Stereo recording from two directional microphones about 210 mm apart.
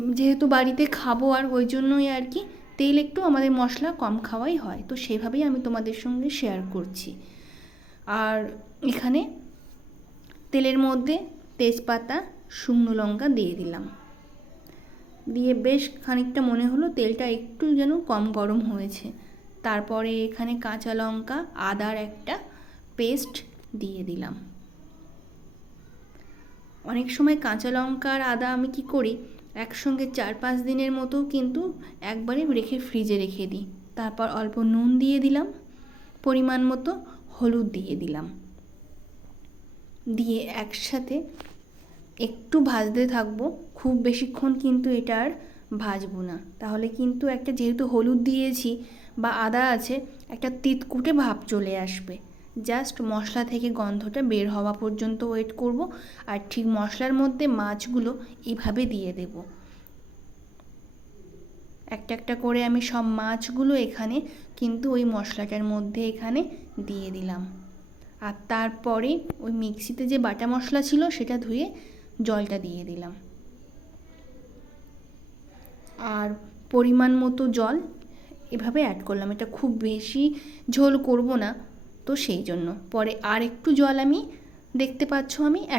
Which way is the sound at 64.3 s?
Centre (ahead or behind).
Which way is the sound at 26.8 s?
5° right (ahead or behind).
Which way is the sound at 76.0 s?
20° right (ahead or behind).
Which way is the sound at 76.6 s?
5° right (ahead or behind).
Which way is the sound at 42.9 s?
5° right (ahead or behind).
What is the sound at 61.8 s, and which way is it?
A woman's voice, 5° right (ahead or behind).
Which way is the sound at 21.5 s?
Centre (ahead or behind).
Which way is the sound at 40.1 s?
Centre (ahead or behind).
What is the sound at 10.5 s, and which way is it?
A woman's voice, 5° right (ahead or behind).